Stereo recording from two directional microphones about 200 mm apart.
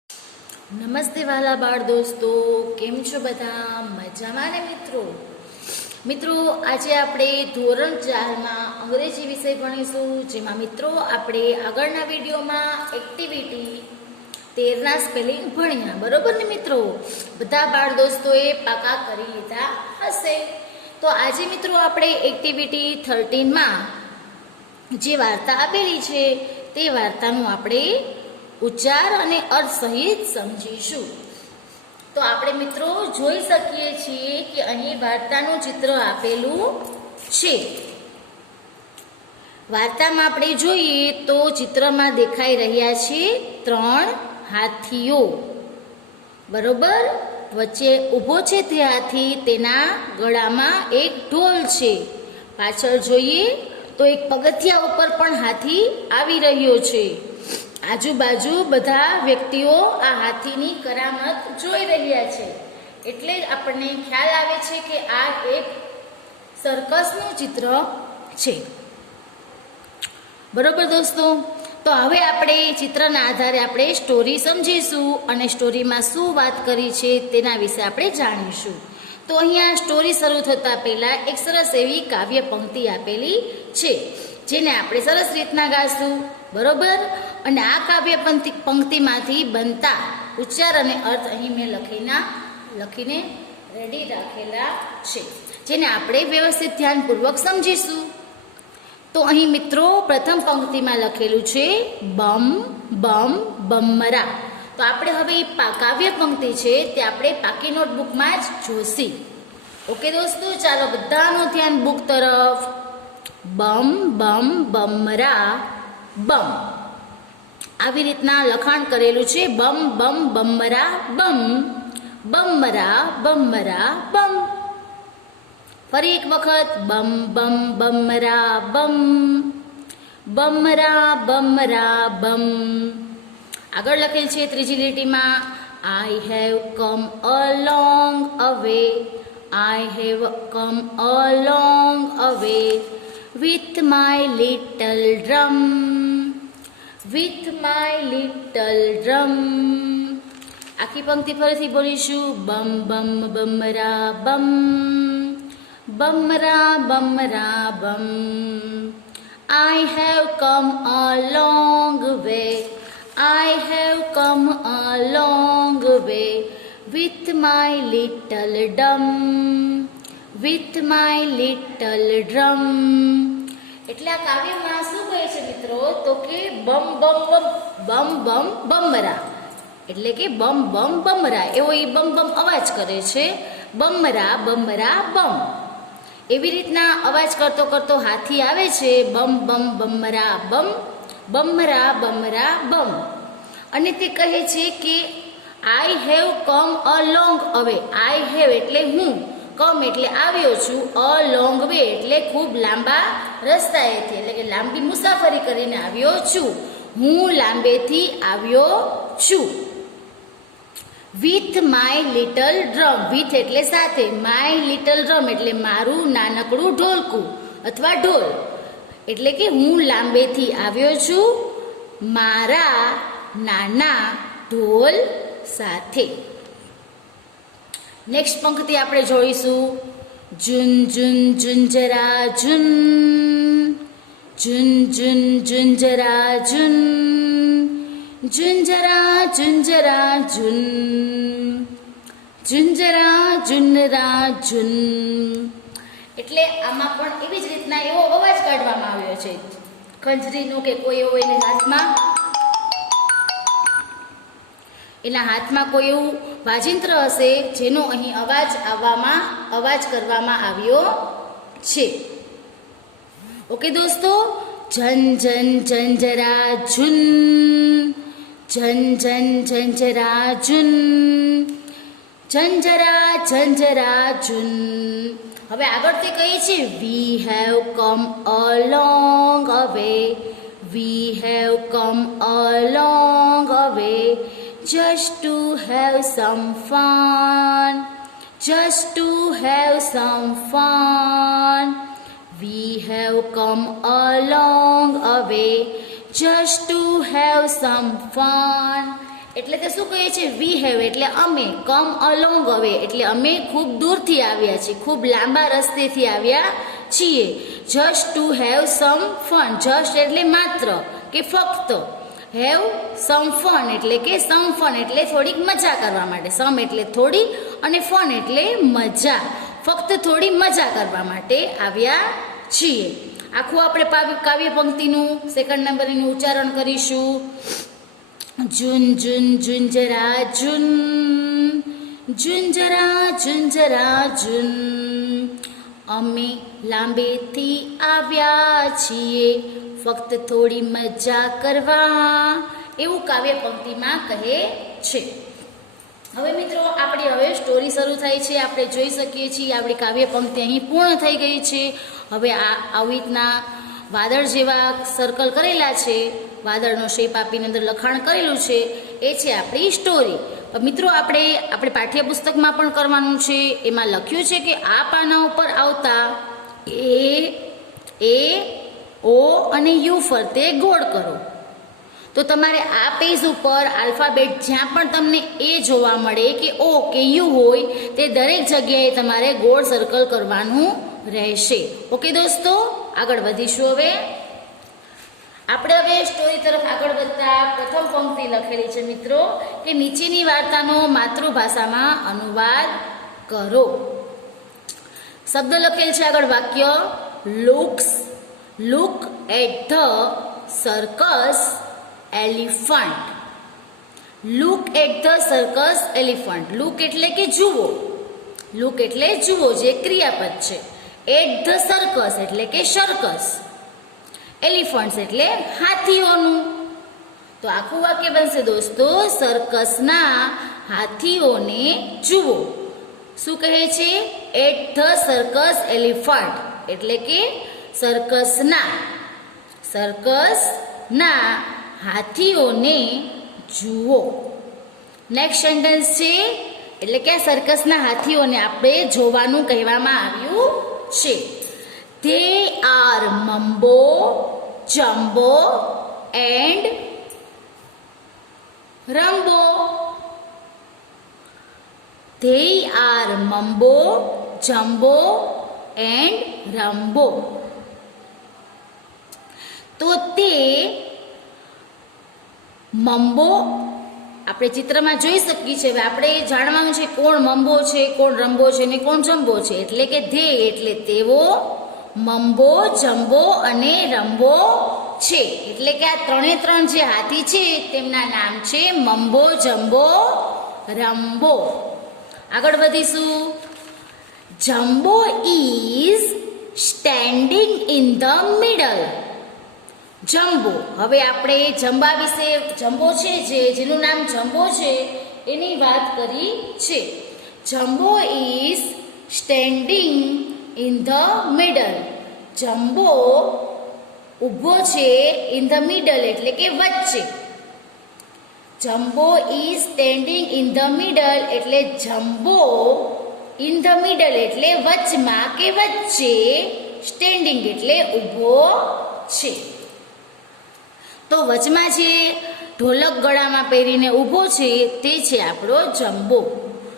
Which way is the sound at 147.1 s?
45° left (ahead or behind).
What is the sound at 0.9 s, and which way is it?
A woman's voice, 55° left (ahead or behind).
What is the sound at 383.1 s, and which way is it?
A woman's voice, 50° left (ahead or behind).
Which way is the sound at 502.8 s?
45° left (ahead or behind).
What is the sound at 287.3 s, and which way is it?
Music, 50° left (ahead or behind).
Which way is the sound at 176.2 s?
50° left (ahead or behind).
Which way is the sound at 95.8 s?
50° left (ahead or behind).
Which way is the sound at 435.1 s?
50° left (ahead or behind).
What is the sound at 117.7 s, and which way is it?
A woman's voice, 55° left (ahead or behind).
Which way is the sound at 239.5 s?
50° left (ahead or behind).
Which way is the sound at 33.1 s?
55° left (ahead or behind).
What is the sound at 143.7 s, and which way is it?
A woman's voice, 50° left (ahead or behind).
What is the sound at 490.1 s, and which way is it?
A woman's voice, 50° left (ahead or behind).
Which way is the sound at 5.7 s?
50° left (ahead or behind).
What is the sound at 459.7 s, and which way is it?
A woman's voice, 50° left (ahead or behind).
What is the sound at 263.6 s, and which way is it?
Speech, 50° left (ahead or behind).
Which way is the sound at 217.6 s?
45° left (ahead or behind).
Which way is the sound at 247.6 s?
50° left (ahead or behind).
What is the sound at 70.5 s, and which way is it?
A woman's voice, 50° left (ahead or behind).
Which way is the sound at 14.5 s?
50° left (ahead or behind).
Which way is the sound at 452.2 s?
55° left (ahead or behind).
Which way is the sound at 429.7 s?
55° left (ahead or behind).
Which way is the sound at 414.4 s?
50° left (ahead or behind).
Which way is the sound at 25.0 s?
45° left (ahead or behind).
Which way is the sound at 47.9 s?
50° left (ahead or behind).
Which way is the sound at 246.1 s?
50° left (ahead or behind).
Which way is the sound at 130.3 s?
55° left (ahead or behind).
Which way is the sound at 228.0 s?
50° left (ahead or behind).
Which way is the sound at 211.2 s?
45° left (ahead or behind).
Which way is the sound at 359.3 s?
50° left (ahead or behind).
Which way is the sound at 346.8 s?
50° left (ahead or behind).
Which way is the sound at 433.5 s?
55° left (ahead or behind).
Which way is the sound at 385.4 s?
55° left (ahead or behind).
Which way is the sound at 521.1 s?
50° left (ahead or behind).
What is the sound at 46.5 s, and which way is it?
A woman's voice, 50° left (ahead or behind).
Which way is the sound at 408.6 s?
50° left (ahead or behind).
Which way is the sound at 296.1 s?
50° left (ahead or behind).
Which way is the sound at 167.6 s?
45° left (ahead or behind).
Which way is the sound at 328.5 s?
50° left (ahead or behind).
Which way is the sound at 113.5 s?
55° left (ahead or behind).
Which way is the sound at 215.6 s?
45° left (ahead or behind).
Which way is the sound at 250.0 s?
50° left (ahead or behind).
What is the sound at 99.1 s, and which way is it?
A woman's voice, 45° left (ahead or behind).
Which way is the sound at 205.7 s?
55° left (ahead or behind).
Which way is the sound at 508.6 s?
45° left (ahead or behind).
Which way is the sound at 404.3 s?
55° left (ahead or behind).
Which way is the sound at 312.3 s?
50° left (ahead or behind).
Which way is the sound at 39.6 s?
45° left (ahead or behind).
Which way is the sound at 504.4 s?
45° left (ahead or behind).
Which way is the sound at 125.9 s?
50° left (ahead or behind).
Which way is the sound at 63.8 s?
55° left (ahead or behind).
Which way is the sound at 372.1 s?
50° left (ahead or behind).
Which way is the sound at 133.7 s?
55° left (ahead or behind).